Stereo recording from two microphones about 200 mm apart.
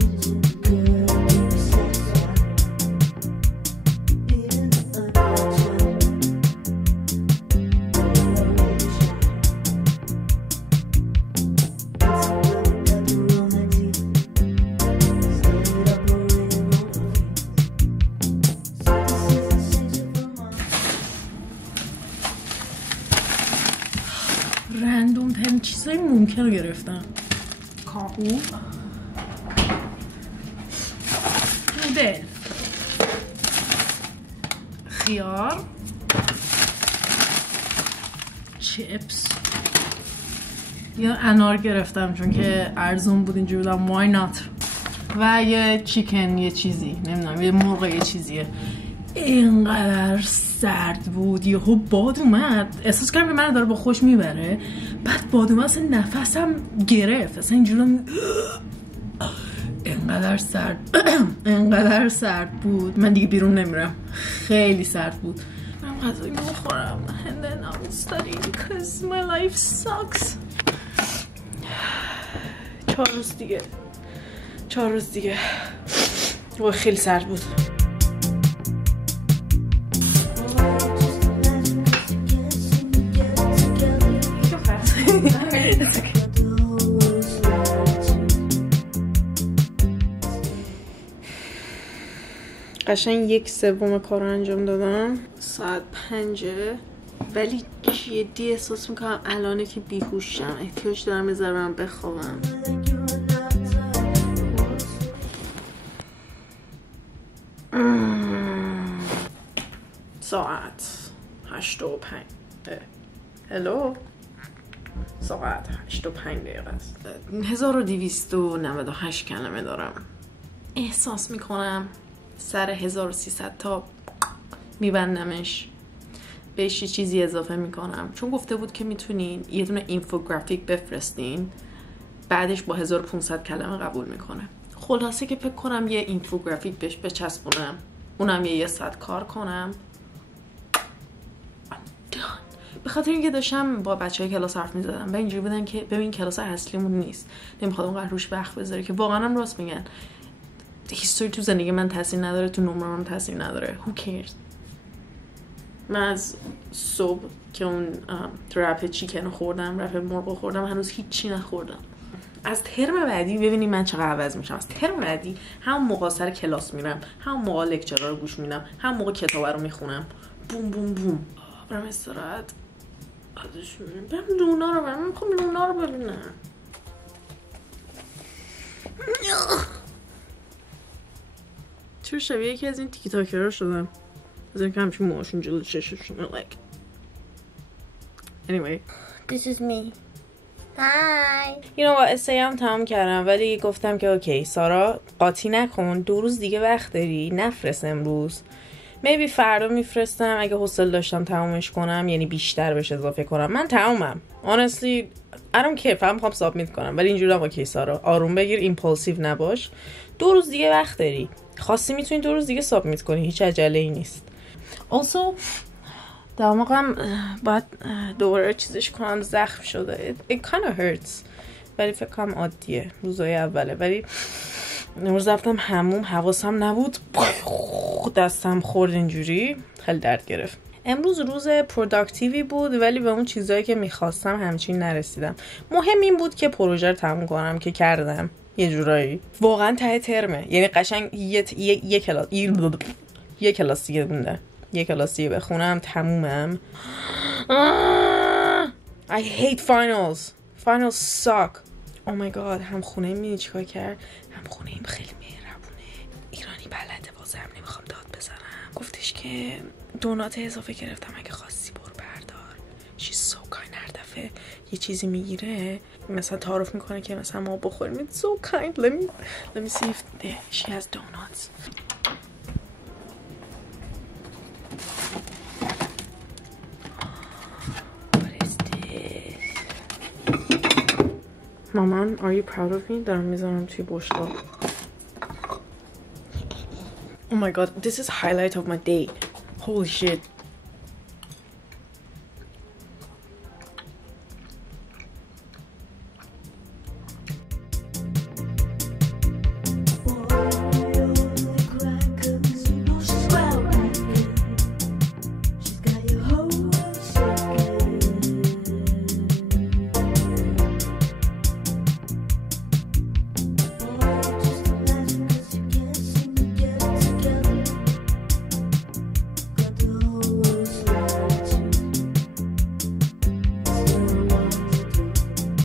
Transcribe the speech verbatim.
رندوم ترین چیزای ممکن رو گرفتم. کاهو نودل خیار چیپس یا انار گرفتم چون که ارزون بود اینجوری بودم why not و یه چیکن یه چیزی نمیدونم یه مرغ یه چیزیه. اینقدر سرد بود یهو باد اومد احساس کردم که من داره با خوش میبره بعد باد اومد اصلا نفسم گرفت اصلا اینجوری اینقدر سرد اینقدر سرد بود من دیگه بیرون نمیرم خیلی سرد بود. من غذایی بخورم and then I'll study because my life sucks. چهار روز دیگه چهار روز دیگه و خیلی سرد بود. قشنگ یک سوم کار انجام دادم ساعت پنجه ولی جدی احساس میکنم الانه که بیهوشم احتیاج دارم یه ذره برم بخوابم. ساعت هشت و پنج هلو ساعت هشت و پنج دقیقه است. هزار و دویست و نود و هشت کلمه دارم. احساس میکنم سر هزار و سیصد تا میبندمش بهش یه چیزی اضافه میکنم چون گفته بود که میتونین یه دونه اینفوگرافیک بفرستین بعدش با هزار و پانصد کلمه قبول میکنه. خلاصه که فکر کنم یه اینفوگرافیک بهش بچسبونم اونم یه یه ساعت کار کنم. به خاطر اینکه داشتم با بچهای کلاس حرف میزدم و اینجوری بودن که ببین کلاس اصلیمون نیست نمیخواد اونقدر روش وقت بذاره که واقعا هم راست میگن. هیستوری تو زندگی من تاثیر نداره تو نمره من تاثیر نداره who cares. من از صبح که اون رپ چیکن خوردم رپ مرغ خوردم هنوز هیچی نخوردم. از ترم بعدی ببینید من چقدر عوض میشم. از ترم بعدی هم موقع سر کلاس میرم هم موقع لکچرها رو گوش میدم هم موقع کتابا رو میخونم بوم بوم بوم برام استراحت ازش میرم برم لونا رو برم میخوام لونا رو ببینم. چرا شبیه یکی از این تیکی تاکرها شدم؟ از این که همچین موهاشون جلو چشمشونه like anyway this is me hi you know what essay هم تمام کردم ولی گفتم که اوکی سارا قاطی نکن دو روز دیگه وقت داری نفرست امروز maybe فردا میفرستم اگه حوصله داشتم تمامش کنم یعنی بیشتر بهش اضافه کنم من تمامم honestly I don't care فهم میخوام سابمیت کنم ولی اینجوری هم اوکی سارا آروم بگیر ایمپولسیو نباش دو روز دیگه وقت داری خواستی میتونی دو روز دیگه سابمیت کنی هیچ عجله ای نیست also در موقعم باید دوباره چیزش کنم زخم شده it, it kind of hurts ولی فکر کنم عادیه روزای اوله ولی امروز رفتم حموم حواسم نبود دستم خورد اینجوری خیلی درد گرفت امروز روز پروداکتیوی بود ولی به اون چیزایی که میخواستم همچین نرسیدم مهم این بود که پروژه رو تموم کنم که کردم یه جورایی واقعا ته ترمه یعنی قشنگ یه یه, یه کلاس یه, یه کلاس دیگه مونده یه کلاس دیگه بخونم تمومم I hate finals finals suck oh my god هم خونه میدونی چیکار کرد هم خونه ایم خیلی مهربونه ایرانی بلده بازم نمیخوام داد بزنم گفتش که دونات اضافه گرفتم اگه خواستی برو بردار she's so kind هر دفعه یه چیزی میگیره مثلا تعارف میکنه که مثلا ما بخوریم it's so kind let me let me see if she has donuts مامان are you proud of me دارم میذارم توی بشقاب oh my god this is highlight of my day holy shit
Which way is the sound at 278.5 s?
5° left (ahead or behind).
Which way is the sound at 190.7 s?
10° right (ahead or behind).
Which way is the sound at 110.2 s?
5° left (ahead or behind).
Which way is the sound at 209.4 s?
Centre (ahead or behind).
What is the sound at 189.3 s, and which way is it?
Speech, 10° left (ahead or behind).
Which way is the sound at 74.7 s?
Centre (ahead or behind).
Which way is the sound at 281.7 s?
Centre (ahead or behind).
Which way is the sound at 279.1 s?
10° left (ahead or behind).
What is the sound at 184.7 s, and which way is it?
Speech, 90° right.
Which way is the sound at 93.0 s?
5° left (ahead or behind).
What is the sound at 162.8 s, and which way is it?
A woman's voice, centre (ahead or behind).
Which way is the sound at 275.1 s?
5° left (ahead or behind).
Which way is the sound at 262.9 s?
Centre (ahead or behind).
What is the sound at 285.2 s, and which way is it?
Dishes, 5° left (ahead or behind).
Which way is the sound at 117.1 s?
5° left (ahead or behind).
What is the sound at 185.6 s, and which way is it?
Speech, 70° right (ahead or behind).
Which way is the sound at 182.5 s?
Centre (ahead or behind).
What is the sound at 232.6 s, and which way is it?
Speech, centre (ahead or behind).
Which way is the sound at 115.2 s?
5° right (ahead or behind).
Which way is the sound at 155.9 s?
Centre (ahead or behind).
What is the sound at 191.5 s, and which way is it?
A woman's voice, 5° left (ahead or behind).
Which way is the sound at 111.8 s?
10° right (ahead or behind).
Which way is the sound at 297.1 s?
Centre (ahead or behind).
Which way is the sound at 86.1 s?
Centre (ahead or behind).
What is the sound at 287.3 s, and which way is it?
Speech, centre (ahead or behind).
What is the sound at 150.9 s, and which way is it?
Speech, centre (ahead or behind).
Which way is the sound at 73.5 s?
Centre (ahead or behind).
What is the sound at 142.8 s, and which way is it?
Speech, 5° left (ahead or behind).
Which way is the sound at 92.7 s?
Centre (ahead or behind).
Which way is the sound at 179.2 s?
10° left (ahead or behind).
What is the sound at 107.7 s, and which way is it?
Wail, 10° left (ahead or behind).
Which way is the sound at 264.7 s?
Centre (ahead or behind).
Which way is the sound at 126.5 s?
5° left (ahead or behind).